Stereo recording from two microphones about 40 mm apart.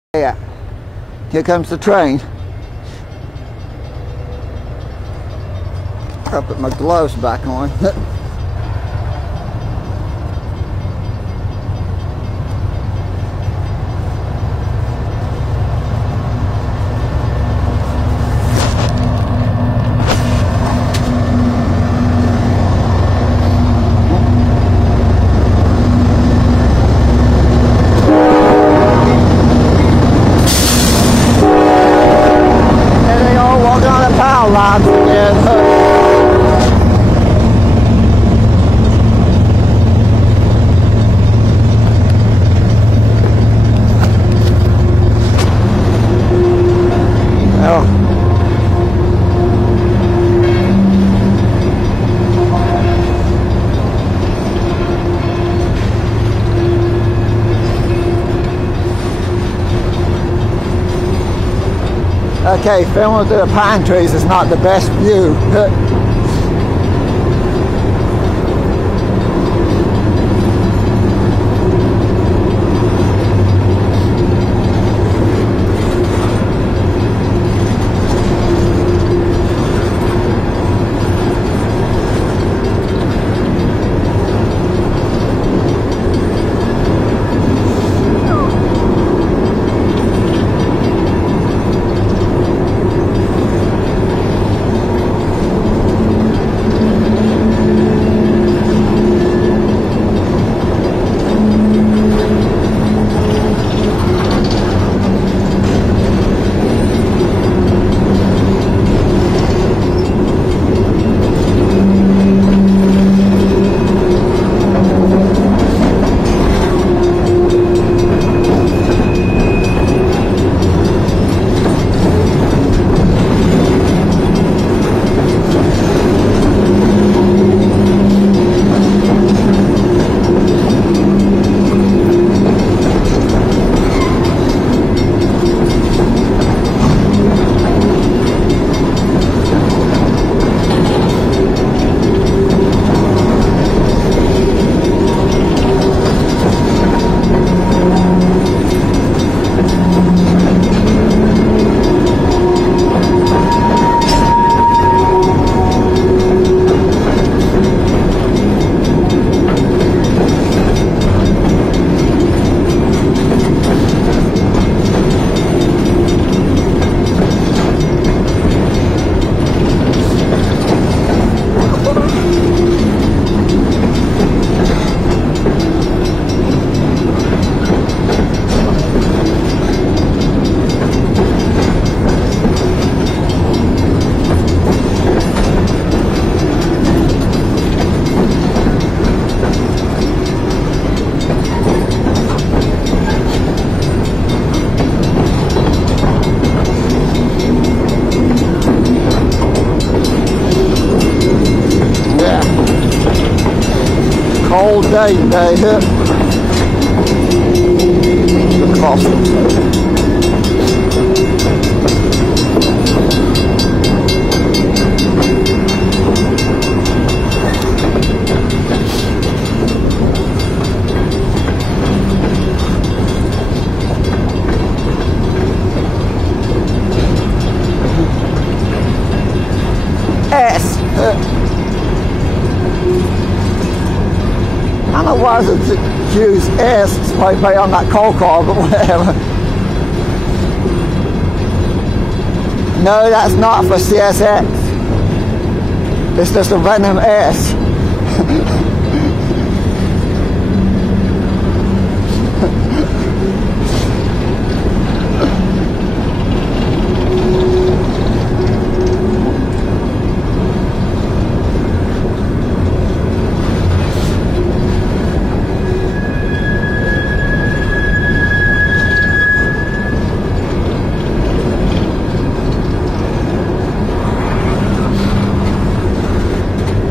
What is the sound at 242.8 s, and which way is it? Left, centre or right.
Speech, centre.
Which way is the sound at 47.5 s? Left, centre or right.
Centre.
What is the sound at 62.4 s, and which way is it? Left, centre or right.
Speech, centre.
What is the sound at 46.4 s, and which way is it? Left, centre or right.
Train, centre.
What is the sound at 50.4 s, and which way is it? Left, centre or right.
Vehicle, centre.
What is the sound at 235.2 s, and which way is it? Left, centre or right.
Speech, centre.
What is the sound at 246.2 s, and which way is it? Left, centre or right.
Speech, centre.